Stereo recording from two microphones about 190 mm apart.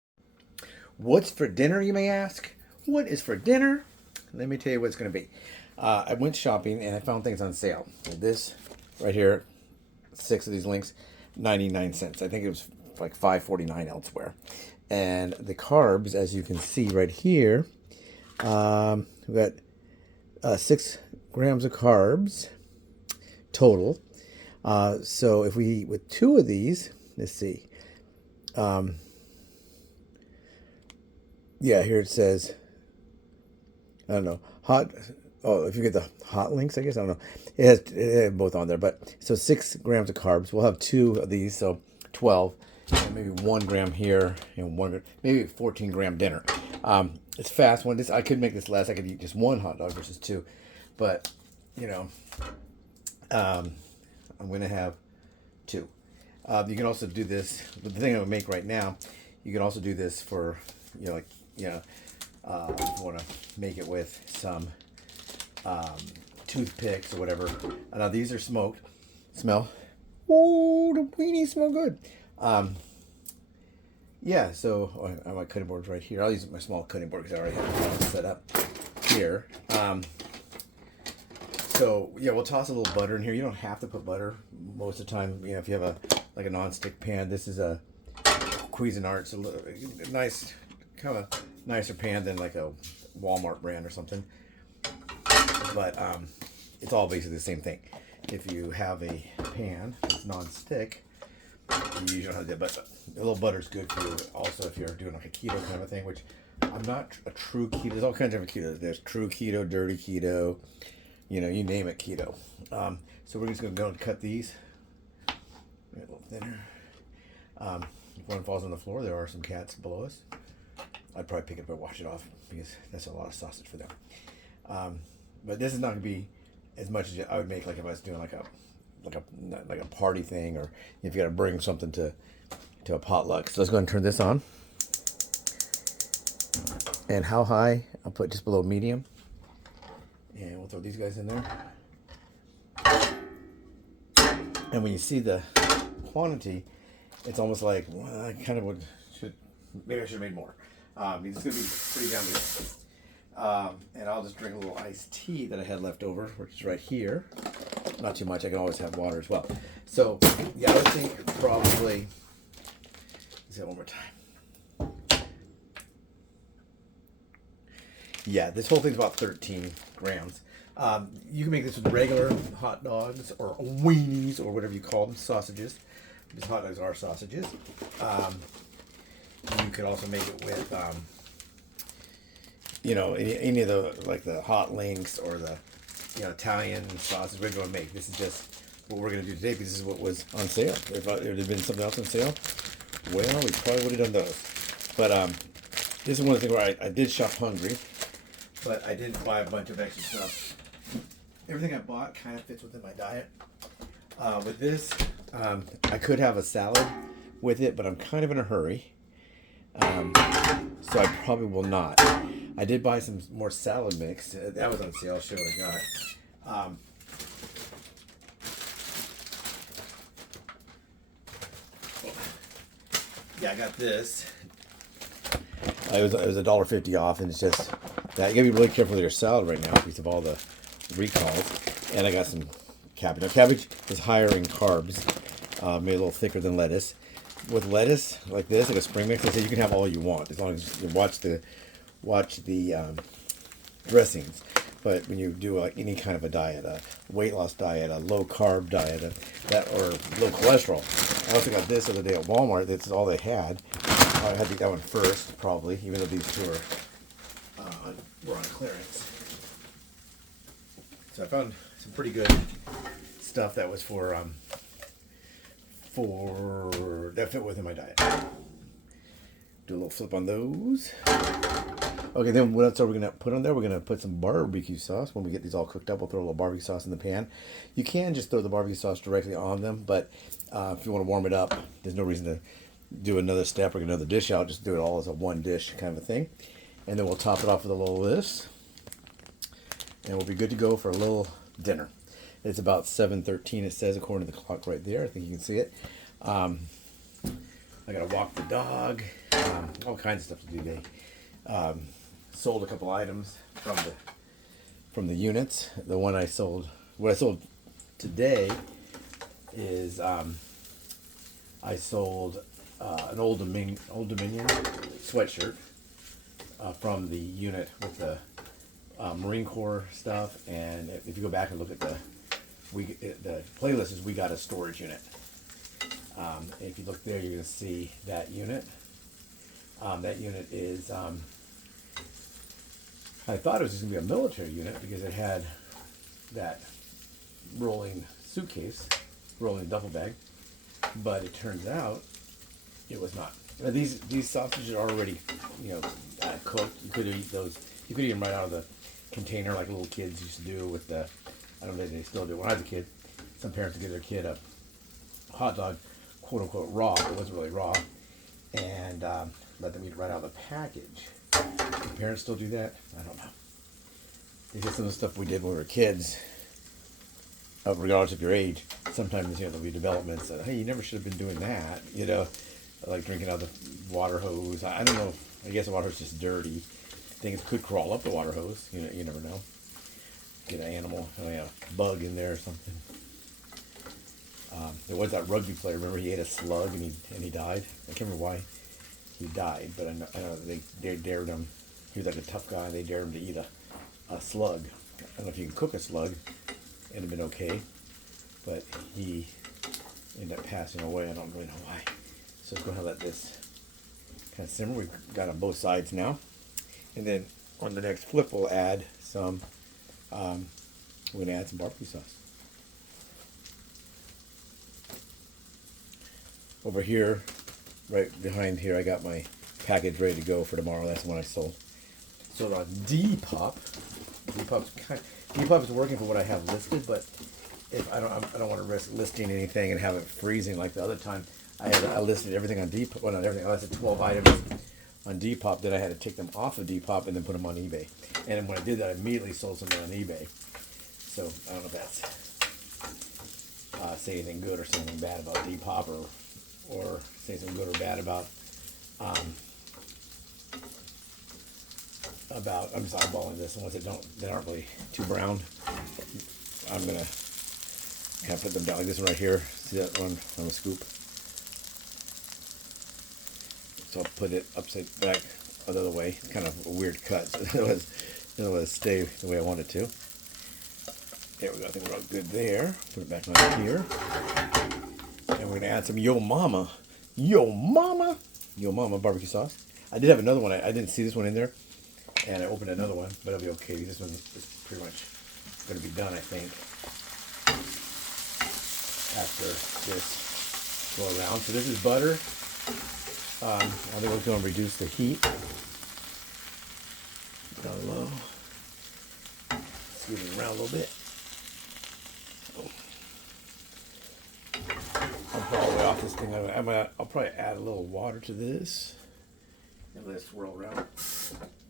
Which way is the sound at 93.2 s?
55° right (ahead or behind).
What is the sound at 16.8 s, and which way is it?
Speech, 20° right (ahead or behind).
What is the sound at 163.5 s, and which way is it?
Speech, 50° right (ahead or behind).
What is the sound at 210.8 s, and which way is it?
Speech, 35° right (ahead or behind).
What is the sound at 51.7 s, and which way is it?
Speech, 50° right (ahead or behind).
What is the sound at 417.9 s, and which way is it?
Speech, 55° right (ahead or behind).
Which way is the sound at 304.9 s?
30° right (ahead or behind).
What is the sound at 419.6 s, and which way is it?
Speech, 35° right (ahead or behind).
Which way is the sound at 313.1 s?
35° right (ahead or behind).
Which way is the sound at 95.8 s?
55° right (ahead or behind).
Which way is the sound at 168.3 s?
45° right (ahead or behind).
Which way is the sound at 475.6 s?
45° right (ahead or behind).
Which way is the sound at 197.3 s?
60° right (ahead or behind).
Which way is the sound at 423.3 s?
40° right (ahead or behind).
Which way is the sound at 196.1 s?
35° right (ahead or behind).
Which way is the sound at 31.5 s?
20° right (ahead or behind).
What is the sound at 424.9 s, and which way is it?
Speech, 70° right (ahead or behind).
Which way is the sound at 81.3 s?
55° right (ahead or behind).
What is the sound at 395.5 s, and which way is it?
Speech, 35° right (ahead or behind).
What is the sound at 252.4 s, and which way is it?
Speech, 30° right (ahead or behind).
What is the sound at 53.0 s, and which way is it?
Typing, 45° right (ahead or behind).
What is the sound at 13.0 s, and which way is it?
Speech, 15° right (ahead or behind).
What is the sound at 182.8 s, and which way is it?
Speech, 45° right (ahead or behind).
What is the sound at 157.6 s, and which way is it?
Sewing machine, 40° right (ahead or behind).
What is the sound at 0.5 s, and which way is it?
Speech, 5° right (ahead or behind).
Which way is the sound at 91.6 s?
45° right (ahead or behind).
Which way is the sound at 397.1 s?
40° right (ahead or behind).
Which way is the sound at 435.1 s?
40° right (ahead or behind).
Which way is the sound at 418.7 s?
55° right (ahead or behind).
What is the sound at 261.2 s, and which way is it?
Speech, 75° right (ahead or behind).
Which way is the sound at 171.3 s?
70° right (ahead or behind).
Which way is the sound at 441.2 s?
40° right (ahead or behind).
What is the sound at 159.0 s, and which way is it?
Speech, 55° right (ahead or behind).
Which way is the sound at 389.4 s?
35° right (ahead or behind).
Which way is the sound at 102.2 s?
60° right (ahead or behind).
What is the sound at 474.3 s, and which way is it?
Mechanisms, 5° left (ahead or behind).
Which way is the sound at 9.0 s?
35° right (ahead or behind).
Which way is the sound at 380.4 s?
35° right (ahead or behind).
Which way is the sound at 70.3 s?
35° right (ahead or behind).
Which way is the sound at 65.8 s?
40° right (ahead or behind).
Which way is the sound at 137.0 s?
15° right (ahead or behind).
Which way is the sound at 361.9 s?
35° right (ahead or behind).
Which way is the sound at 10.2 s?
25° right (ahead or behind).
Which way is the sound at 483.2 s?
45° right (ahead or behind).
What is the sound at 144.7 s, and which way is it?
Speech, 35° right (ahead or behind).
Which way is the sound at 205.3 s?
65° right (ahead or behind).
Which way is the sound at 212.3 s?
45° right (ahead or behind).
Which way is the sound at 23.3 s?
20° right (ahead or behind).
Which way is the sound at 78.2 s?
50° right (ahead or behind).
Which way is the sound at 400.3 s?
35° right (ahead or behind).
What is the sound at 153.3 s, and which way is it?
Speech, 20° right (ahead or behind).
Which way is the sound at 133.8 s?
10° right (ahead or behind).